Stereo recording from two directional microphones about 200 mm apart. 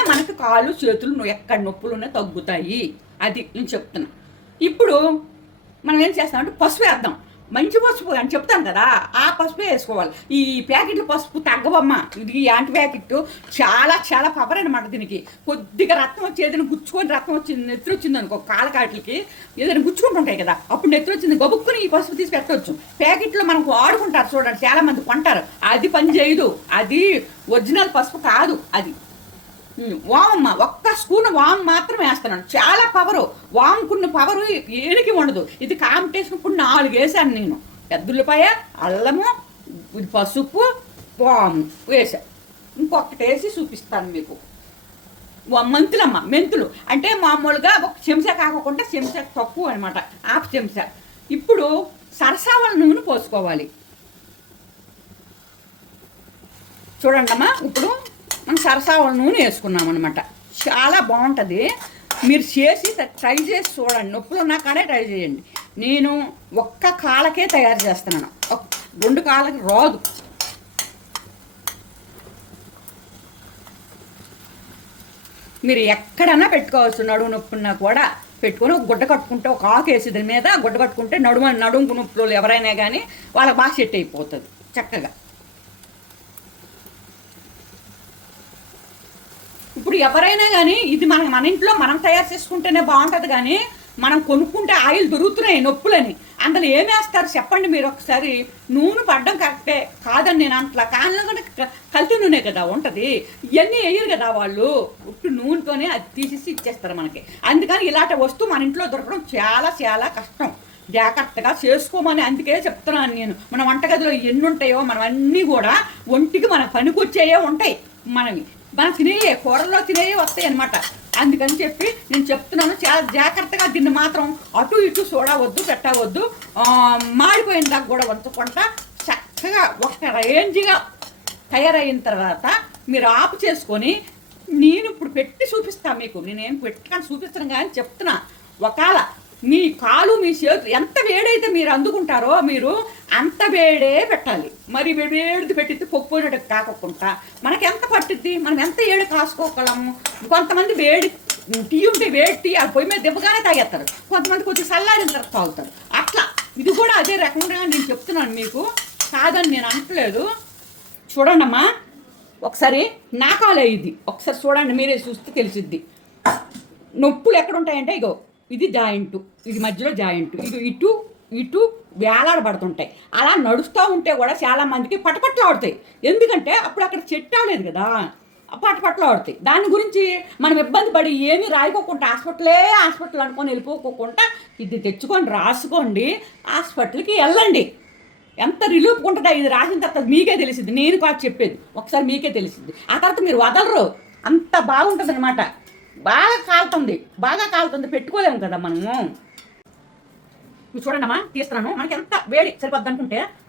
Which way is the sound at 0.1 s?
30° left (ahead or behind).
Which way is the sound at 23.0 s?
40° left (ahead or behind).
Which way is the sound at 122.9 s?
40° left (ahead or behind).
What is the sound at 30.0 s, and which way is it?
A woman's voice, 40° left (ahead or behind).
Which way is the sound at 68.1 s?
45° left (ahead or behind).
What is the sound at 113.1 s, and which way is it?
Speech, 40° left (ahead or behind).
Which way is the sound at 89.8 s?
35° left (ahead or behind).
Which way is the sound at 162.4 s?
15° left (ahead or behind).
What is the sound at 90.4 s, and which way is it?
A woman's voice, 35° left (ahead or behind).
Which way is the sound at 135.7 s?
35° left (ahead or behind).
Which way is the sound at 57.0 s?
45° left (ahead or behind).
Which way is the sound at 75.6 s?
50° left (ahead or behind).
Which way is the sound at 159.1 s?
40° left (ahead or behind).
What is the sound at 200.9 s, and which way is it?
A woman's voice, 5° left (ahead or behind).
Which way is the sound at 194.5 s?
Centre (ahead or behind).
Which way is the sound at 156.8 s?
35° left (ahead or behind).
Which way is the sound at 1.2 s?
35° left (ahead or behind).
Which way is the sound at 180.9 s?
30° left (ahead or behind).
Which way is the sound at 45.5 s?
35° left (ahead or behind).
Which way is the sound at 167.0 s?
30° left (ahead or behind).